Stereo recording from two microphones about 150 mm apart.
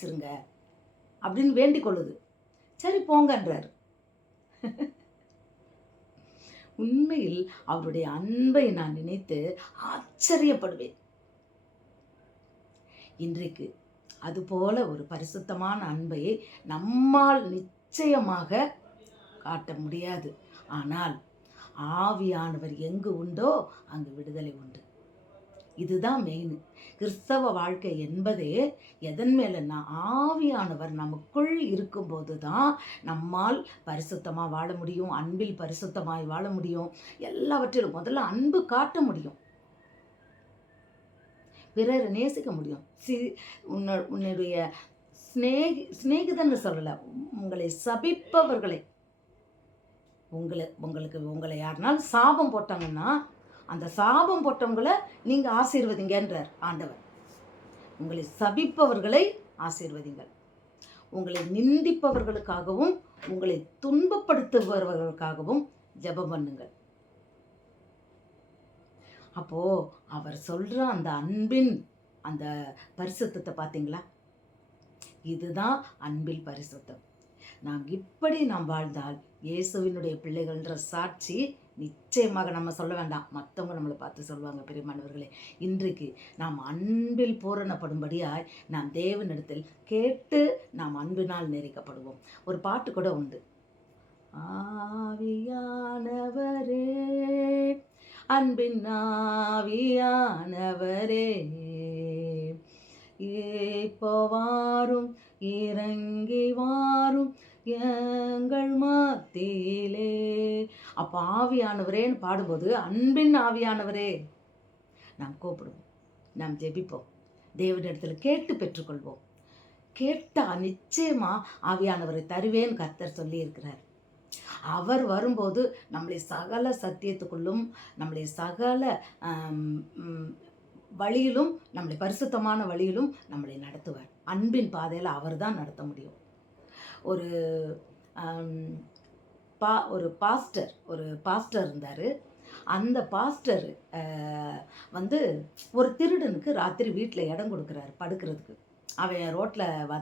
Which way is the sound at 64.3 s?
15° left (ahead or behind).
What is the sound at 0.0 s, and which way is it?
Speech, 15° left (ahead or behind).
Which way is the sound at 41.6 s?
15° left (ahead or behind).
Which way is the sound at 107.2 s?
15° left (ahead or behind).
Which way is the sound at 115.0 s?
15° left (ahead or behind).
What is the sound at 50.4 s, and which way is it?
A woman's voice, 15° left (ahead or behind).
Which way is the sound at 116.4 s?
15° left (ahead or behind).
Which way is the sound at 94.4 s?
15° left (ahead or behind).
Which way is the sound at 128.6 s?
15° left (ahead or behind).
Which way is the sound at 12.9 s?
15° left (ahead or behind).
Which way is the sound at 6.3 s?
15° left (ahead or behind).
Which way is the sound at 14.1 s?
15° left (ahead or behind).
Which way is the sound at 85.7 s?
15° left (ahead or behind).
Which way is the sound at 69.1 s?
15° left (ahead or behind).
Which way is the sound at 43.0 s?
15° left (ahead or behind).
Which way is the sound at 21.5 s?
15° left (ahead or behind).